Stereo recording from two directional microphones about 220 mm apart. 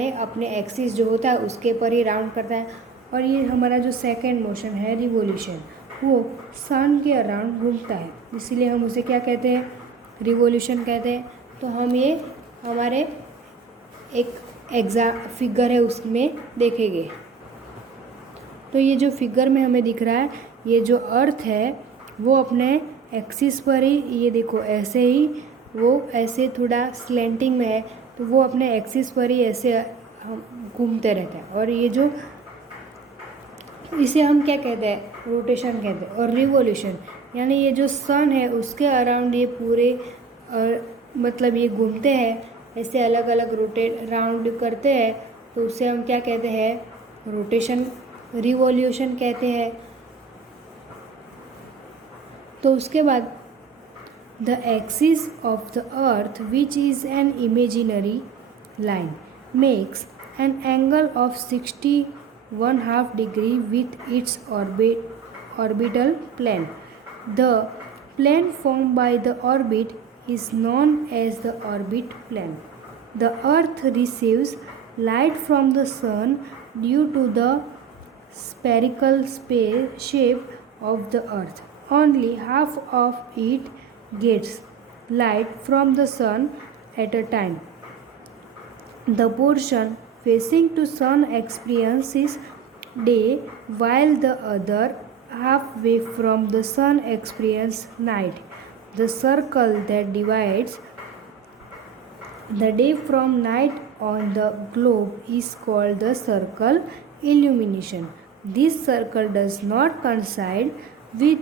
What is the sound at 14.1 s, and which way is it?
A woman's voice, 30° right (ahead or behind).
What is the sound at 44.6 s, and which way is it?
A woman's voice, 30° right (ahead or behind).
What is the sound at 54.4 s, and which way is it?
A woman's voice, 40° right (ahead or behind).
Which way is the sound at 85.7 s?
45° right (ahead or behind).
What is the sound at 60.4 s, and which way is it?
A woman's voice, 45° right (ahead or behind).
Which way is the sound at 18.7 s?
30° right (ahead or behind).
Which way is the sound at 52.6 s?
30° right (ahead or behind).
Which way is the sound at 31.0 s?
30° right (ahead or behind).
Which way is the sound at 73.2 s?
50° right (ahead or behind).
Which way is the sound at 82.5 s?
45° right (ahead or behind).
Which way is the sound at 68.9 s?
45° right (ahead or behind).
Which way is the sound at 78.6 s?
45° right (ahead or behind).